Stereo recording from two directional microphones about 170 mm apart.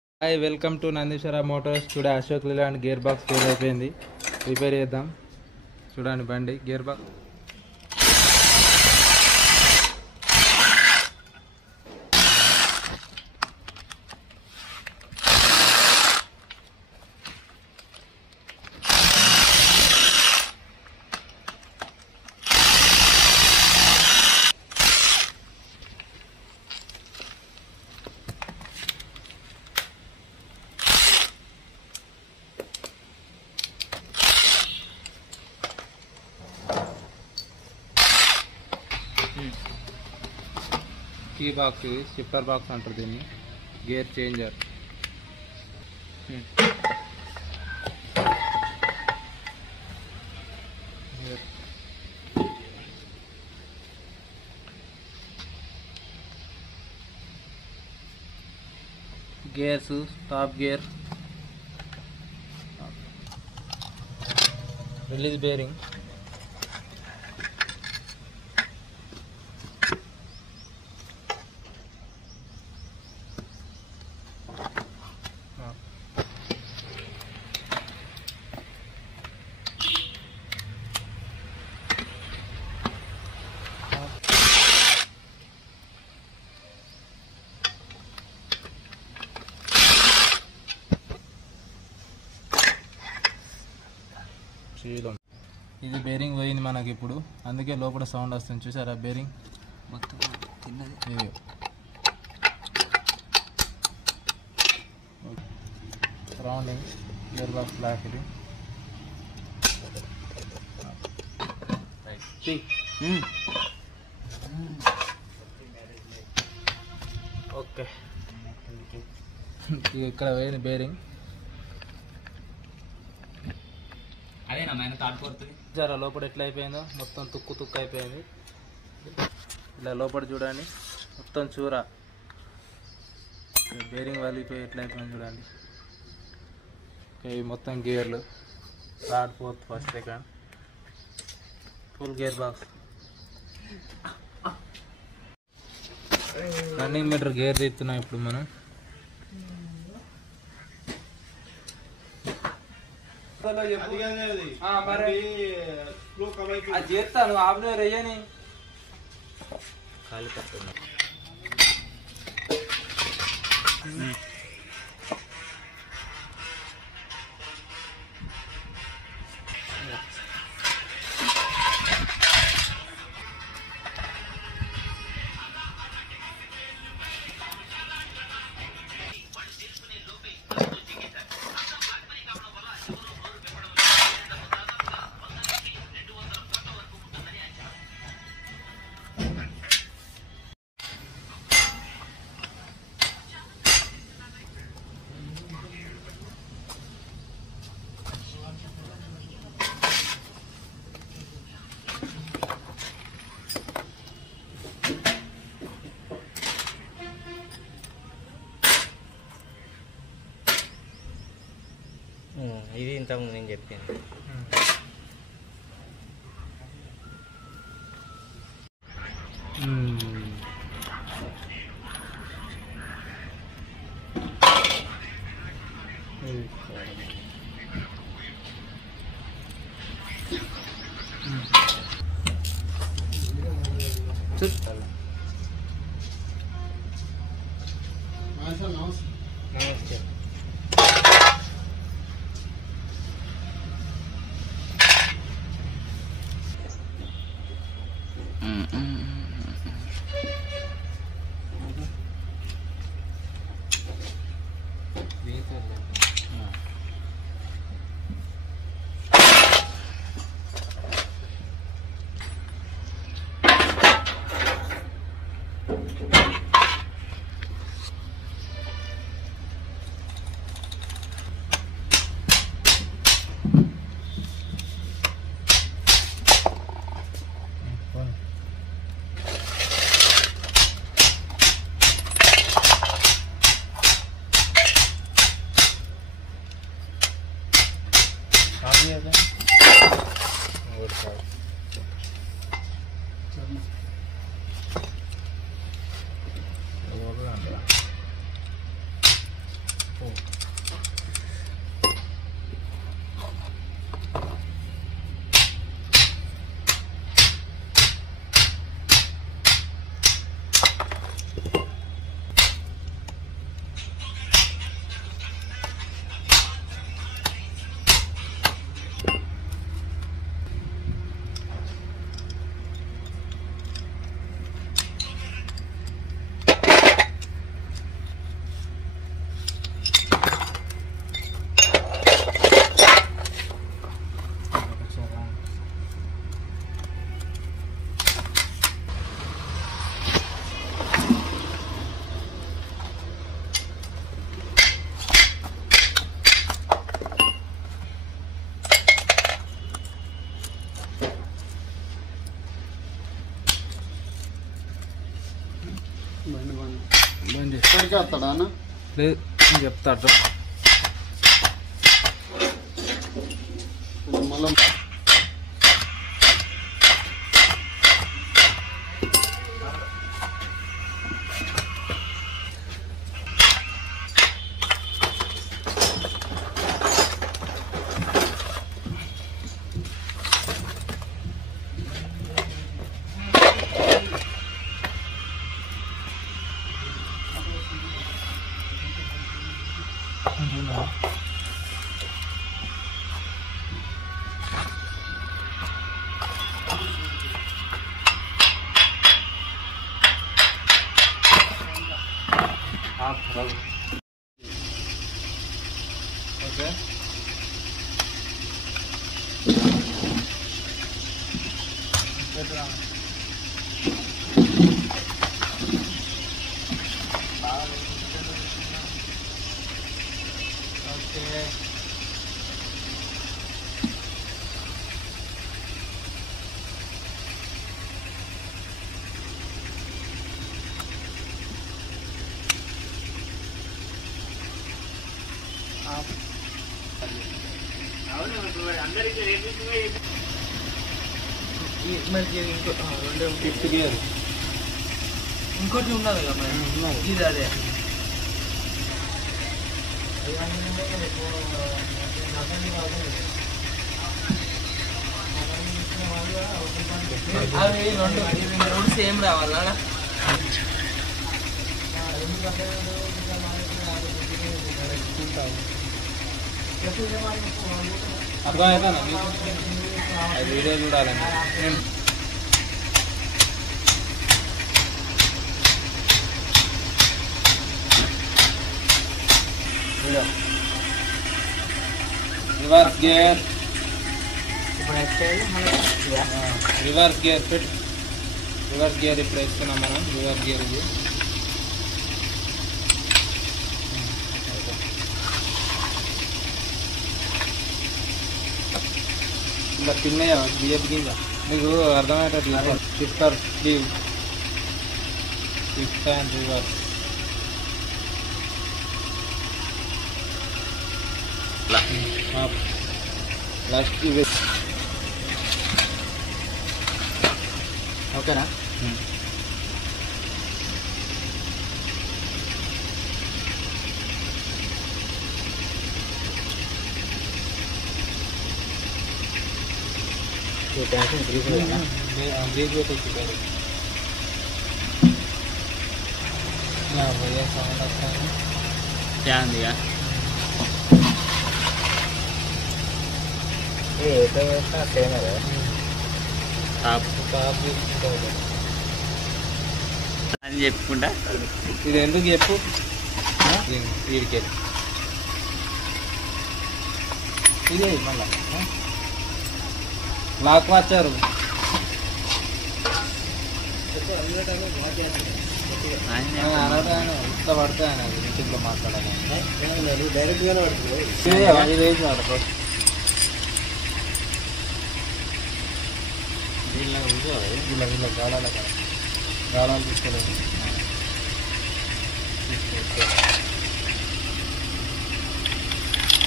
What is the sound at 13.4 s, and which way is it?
Typing, 5° left (ahead or behind).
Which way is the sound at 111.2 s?
Centre (ahead or behind).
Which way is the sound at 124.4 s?
55° left (ahead or behind).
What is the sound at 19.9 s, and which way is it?
Ratchet, centre (ahead or behind).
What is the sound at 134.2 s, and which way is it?
Speech, 5° right (ahead or behind).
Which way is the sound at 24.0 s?
Centre (ahead or behind).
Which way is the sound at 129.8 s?
Centre (ahead or behind).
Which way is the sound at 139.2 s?
5° right (ahead or behind).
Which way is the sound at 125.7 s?
20° right (ahead or behind).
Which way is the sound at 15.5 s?
5° left (ahead or behind).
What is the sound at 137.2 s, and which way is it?
Speech, 5° left (ahead or behind).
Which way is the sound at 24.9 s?
15° right (ahead or behind).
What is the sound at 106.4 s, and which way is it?
Speech, 20° right (ahead or behind).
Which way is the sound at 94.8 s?
35° right (ahead or behind).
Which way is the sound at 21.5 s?
Centre (ahead or behind).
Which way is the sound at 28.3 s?
10° left (ahead or behind).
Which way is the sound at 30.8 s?
10° right (ahead or behind).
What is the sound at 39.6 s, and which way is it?
Music, 20° left (ahead or behind).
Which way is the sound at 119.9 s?
25° right (ahead or behind).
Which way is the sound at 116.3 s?
Centre (ahead or behind).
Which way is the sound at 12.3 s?
10° left (ahead or behind).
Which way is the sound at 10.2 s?
10° left (ahead or behind).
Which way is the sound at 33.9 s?
20° right (ahead or behind).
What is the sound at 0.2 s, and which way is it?
Speech, centre (ahead or behind).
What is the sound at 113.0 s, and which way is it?
Speech, centre (ahead or behind).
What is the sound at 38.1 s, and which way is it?
Mechanisms, 5° left (ahead or behind).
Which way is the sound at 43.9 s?
40° right (ahead or behind).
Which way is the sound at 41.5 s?
60° right (ahead or behind).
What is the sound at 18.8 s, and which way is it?
Power tool, centre (ahead or behind).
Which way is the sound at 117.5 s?
5° left (ahead or behind).